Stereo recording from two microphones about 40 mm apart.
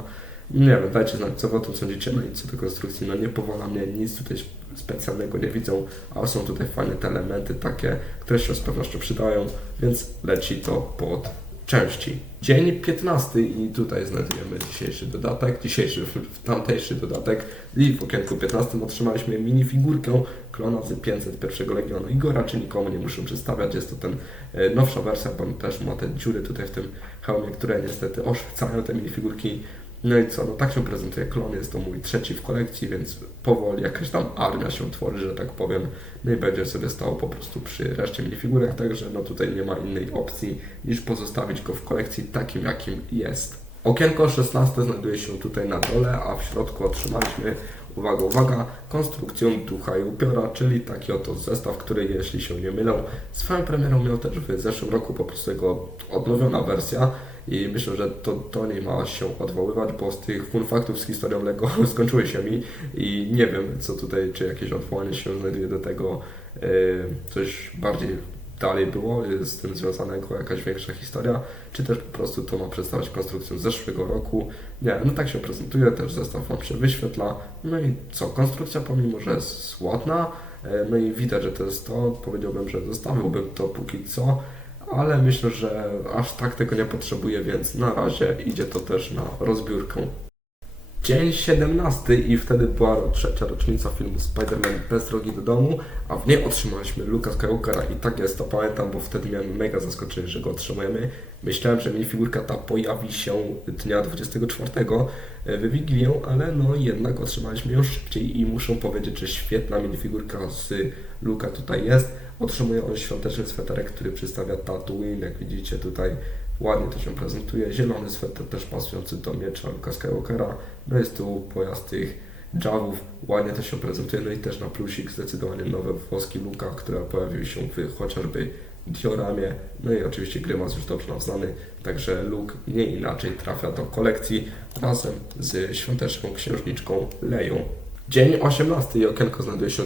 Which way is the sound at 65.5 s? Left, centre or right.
Right.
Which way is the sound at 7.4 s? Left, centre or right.
Right.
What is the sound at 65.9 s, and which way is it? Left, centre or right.
Speech, centre.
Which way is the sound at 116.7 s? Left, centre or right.
Right.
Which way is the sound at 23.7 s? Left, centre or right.
Right.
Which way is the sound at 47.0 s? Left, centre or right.
Right.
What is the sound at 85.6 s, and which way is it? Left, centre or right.
Speech, centre.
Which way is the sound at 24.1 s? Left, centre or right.
Centre.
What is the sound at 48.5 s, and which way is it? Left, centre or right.
Speech, centre.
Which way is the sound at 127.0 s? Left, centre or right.
Centre.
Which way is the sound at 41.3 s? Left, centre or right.
Centre.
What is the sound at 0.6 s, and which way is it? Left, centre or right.
Speech, centre.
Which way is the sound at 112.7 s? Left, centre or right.
Centre.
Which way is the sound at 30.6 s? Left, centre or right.
Centre.